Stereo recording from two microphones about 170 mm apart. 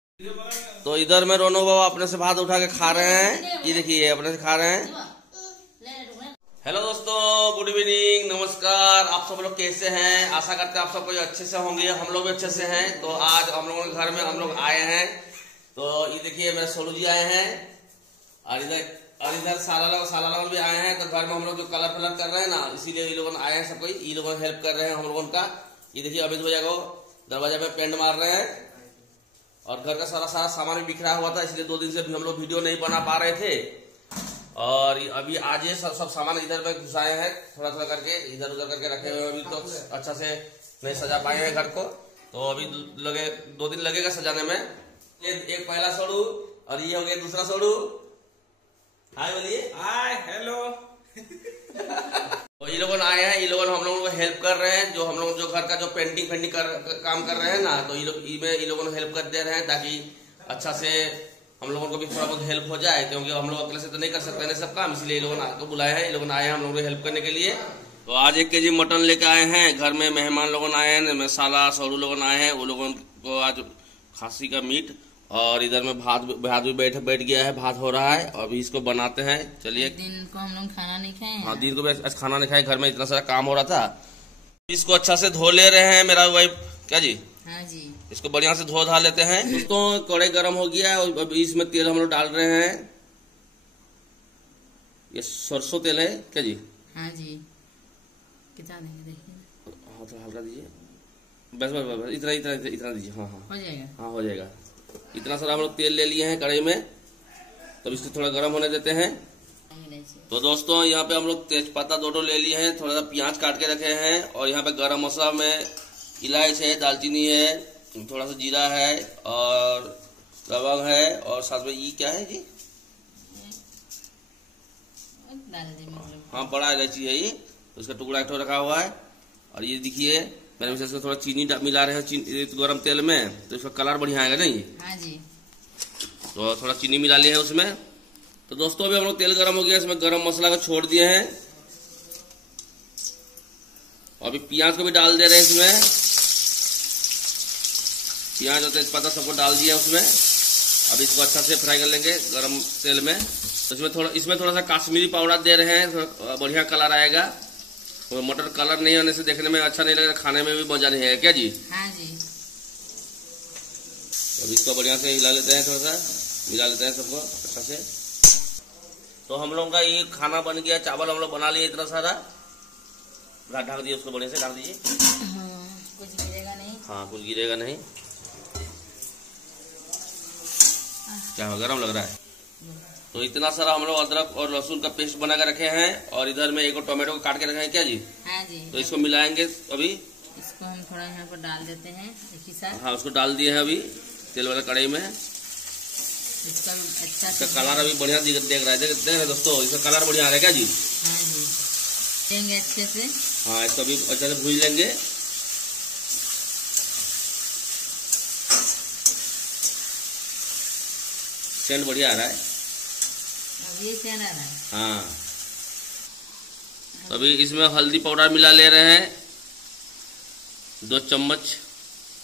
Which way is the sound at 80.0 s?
75° right (ahead or behind).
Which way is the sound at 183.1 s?
5° right (ahead or behind).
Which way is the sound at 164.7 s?
5° right (ahead or behind).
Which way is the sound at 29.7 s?
30° left (ahead or behind).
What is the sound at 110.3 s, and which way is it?
Speech, 5° right (ahead or behind).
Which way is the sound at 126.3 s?
5° right (ahead or behind).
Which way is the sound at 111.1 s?
Centre (ahead or behind).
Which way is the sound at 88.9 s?
5° right (ahead or behind).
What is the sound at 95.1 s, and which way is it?
Speech, centre (ahead or behind).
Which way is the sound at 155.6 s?
10° right (ahead or behind).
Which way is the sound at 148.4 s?
5° right (ahead or behind).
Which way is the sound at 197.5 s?
Centre (ahead or behind).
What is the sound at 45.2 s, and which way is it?
A man's voice, 35° left (ahead or behind).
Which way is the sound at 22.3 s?
25° left (ahead or behind).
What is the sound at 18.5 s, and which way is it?
A man's voice, 35° left (ahead or behind).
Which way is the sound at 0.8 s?
10° right (ahead or behind).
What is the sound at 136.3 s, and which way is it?
A man's voice, 10° right (ahead or behind).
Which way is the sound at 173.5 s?
5° right (ahead or behind).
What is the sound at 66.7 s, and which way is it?
A man's voice, centre (ahead or behind).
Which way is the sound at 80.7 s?
40° right (ahead or behind).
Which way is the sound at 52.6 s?
5° right (ahead or behind).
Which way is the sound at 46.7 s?
15° left (ahead or behind).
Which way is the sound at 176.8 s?
Centre (ahead or behind).